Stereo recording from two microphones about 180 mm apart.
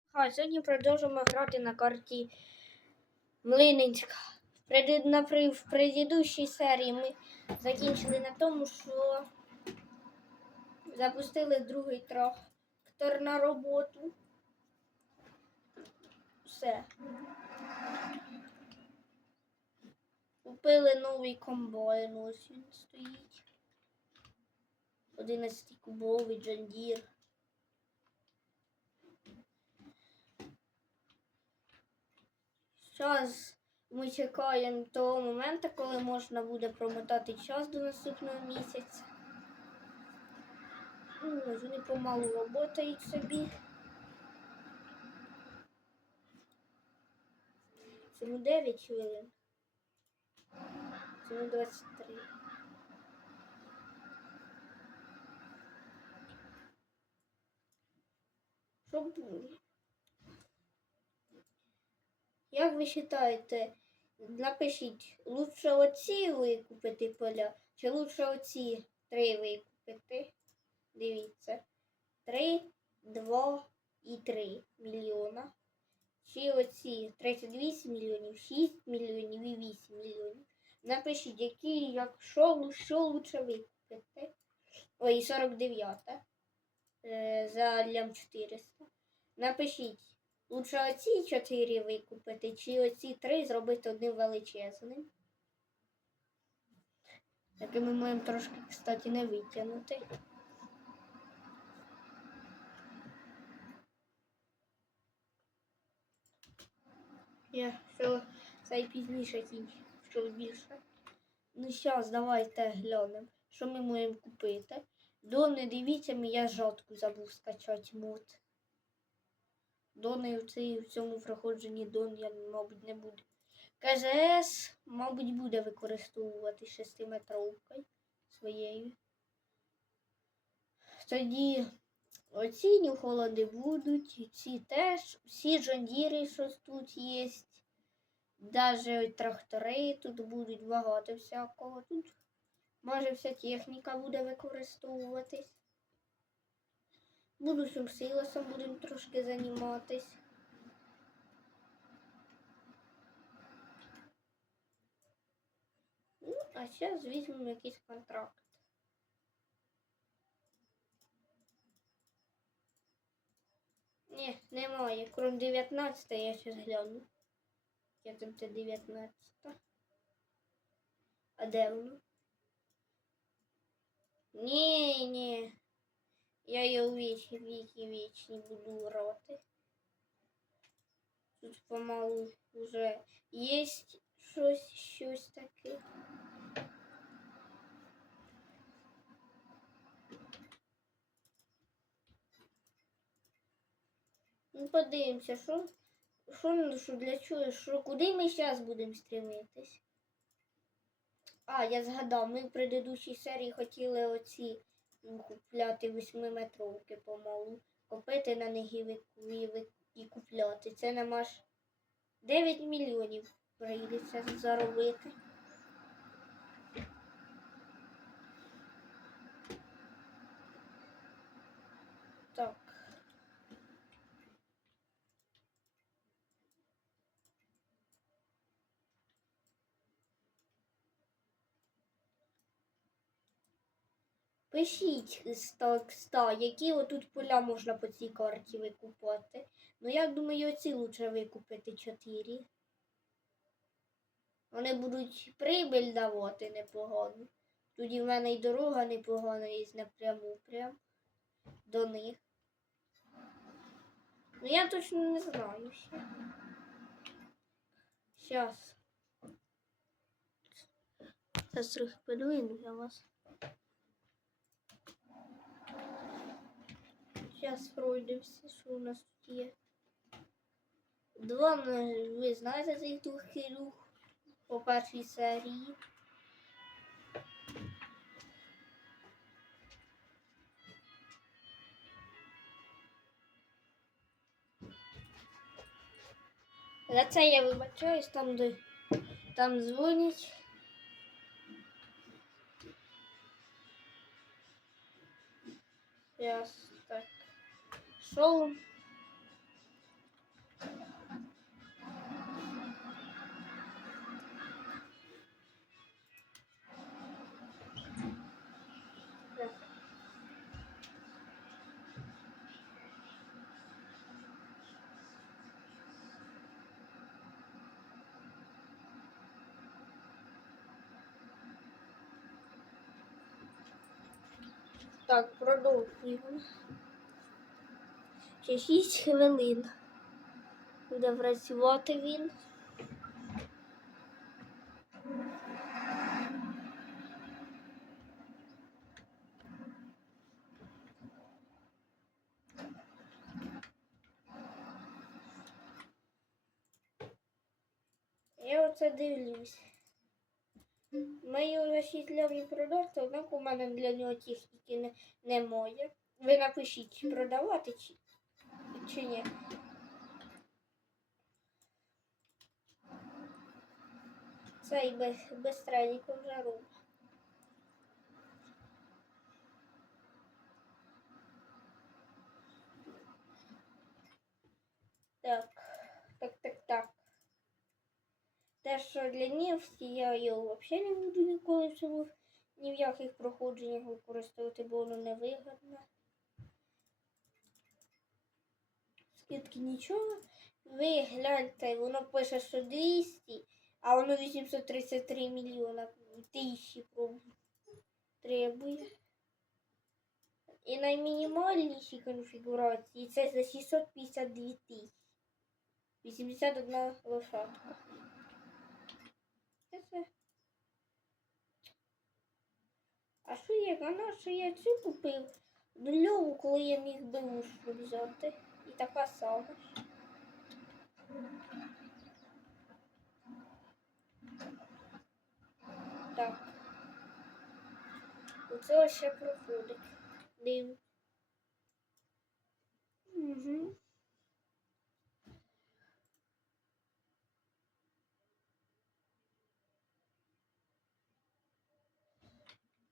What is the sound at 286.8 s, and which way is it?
A woman's voice, 50° right (ahead or behind).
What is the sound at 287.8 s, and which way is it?
A woman's voice, 30° right (ahead or behind).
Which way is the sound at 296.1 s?
15° right (ahead or behind).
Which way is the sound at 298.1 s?
25° right (ahead or behind).